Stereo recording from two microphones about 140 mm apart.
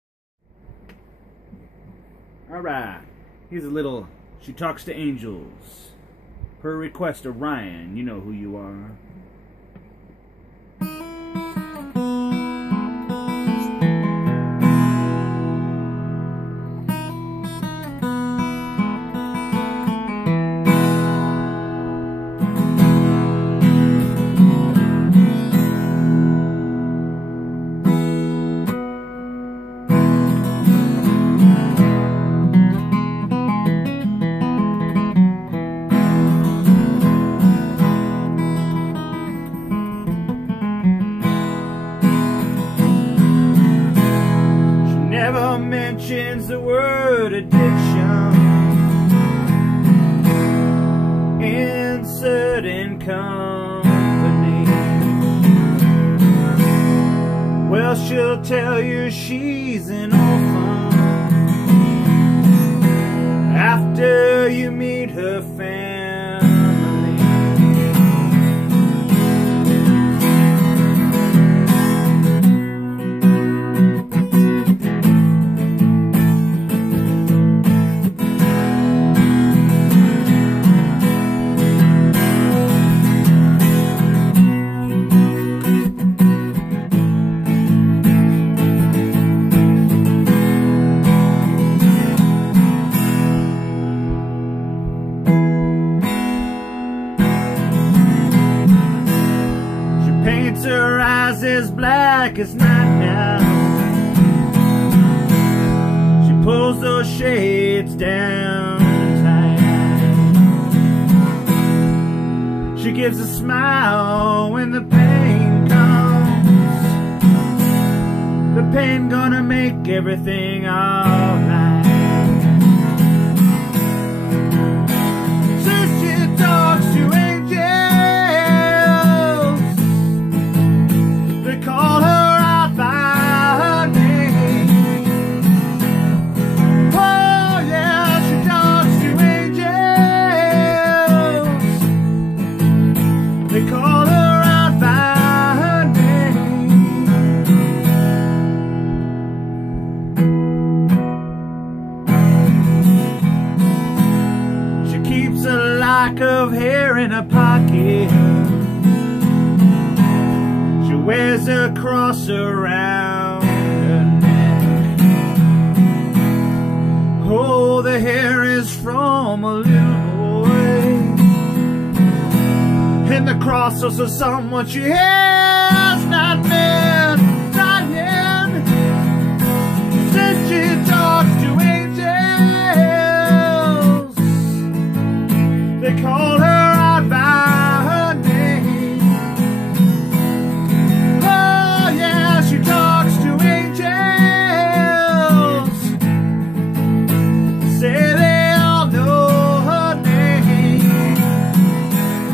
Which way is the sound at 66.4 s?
5° left (ahead or behind).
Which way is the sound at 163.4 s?
Centre (ahead or behind).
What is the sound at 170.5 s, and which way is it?
Music, centre (ahead or behind).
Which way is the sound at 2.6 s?
5° left (ahead or behind).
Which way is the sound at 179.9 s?
Centre (ahead or behind).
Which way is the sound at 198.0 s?
Centre (ahead or behind).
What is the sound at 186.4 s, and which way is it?
Music, centre (ahead or behind).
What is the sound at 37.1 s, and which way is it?
Music, 25° left (ahead or behind).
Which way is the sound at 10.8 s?
Centre (ahead or behind).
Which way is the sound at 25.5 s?
15° left (ahead or behind).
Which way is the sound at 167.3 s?
Centre (ahead or behind).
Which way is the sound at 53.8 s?
Centre (ahead or behind).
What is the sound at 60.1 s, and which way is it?
Music, 5° left (ahead or behind).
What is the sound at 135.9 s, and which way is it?
Music, centre (ahead or behind).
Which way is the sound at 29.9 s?
20° left (ahead or behind).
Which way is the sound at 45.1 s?
Centre (ahead or behind).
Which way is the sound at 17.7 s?
15° left (ahead or behind).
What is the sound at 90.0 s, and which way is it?
Music, centre (ahead or behind).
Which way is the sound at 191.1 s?
Centre (ahead or behind).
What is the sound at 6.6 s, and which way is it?
Speech, 5° left (ahead or behind).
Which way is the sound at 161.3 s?
5° right (ahead or behind).